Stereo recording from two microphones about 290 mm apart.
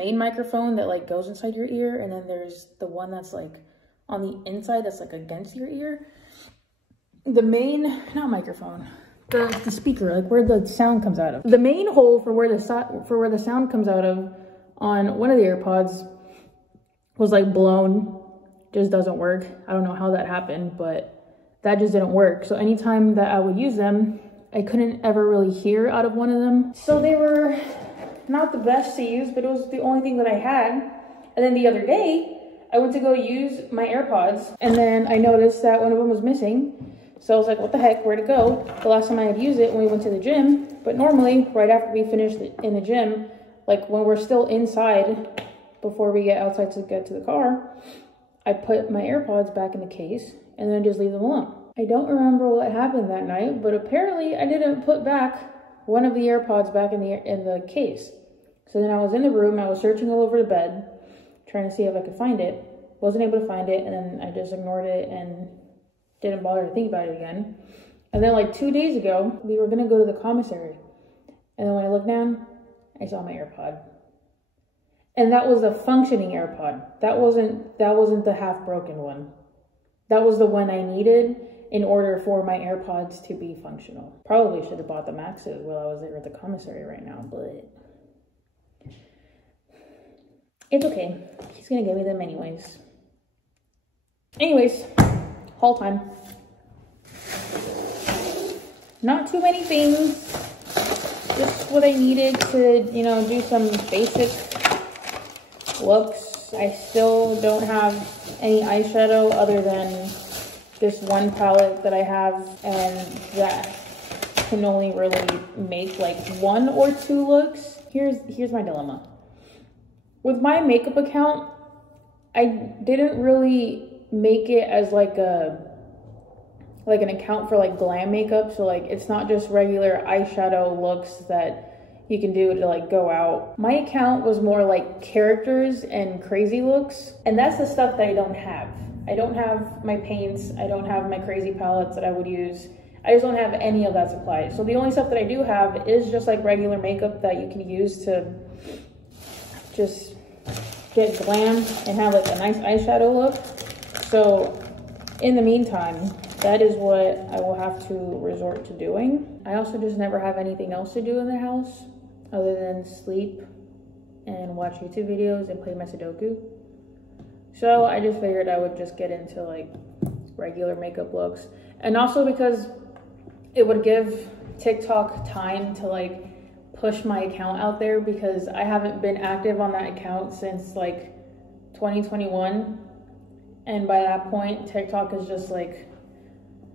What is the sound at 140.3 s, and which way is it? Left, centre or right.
A woman's voice, centre.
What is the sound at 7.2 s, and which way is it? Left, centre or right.
A woman's voice, centre.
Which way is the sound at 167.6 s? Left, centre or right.
Centre.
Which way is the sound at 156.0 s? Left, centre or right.
Centre.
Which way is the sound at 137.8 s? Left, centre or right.
Centre.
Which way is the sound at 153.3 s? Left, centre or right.
Centre.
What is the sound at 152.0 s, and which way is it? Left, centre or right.
Speech, centre.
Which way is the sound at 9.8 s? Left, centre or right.
Centre.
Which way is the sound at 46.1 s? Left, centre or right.
Centre.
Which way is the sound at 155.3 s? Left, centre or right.
Centre.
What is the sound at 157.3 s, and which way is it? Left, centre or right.
Speech, centre.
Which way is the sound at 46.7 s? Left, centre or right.
Centre.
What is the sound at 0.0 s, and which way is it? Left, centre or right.
A woman's voice, centre.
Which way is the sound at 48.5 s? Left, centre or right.
Centre.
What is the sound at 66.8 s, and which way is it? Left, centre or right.
A woman's voice, centre.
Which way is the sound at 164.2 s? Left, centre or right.
Centre.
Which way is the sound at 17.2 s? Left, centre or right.
Centre.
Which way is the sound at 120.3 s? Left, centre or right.
Centre.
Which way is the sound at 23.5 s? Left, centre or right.
Centre.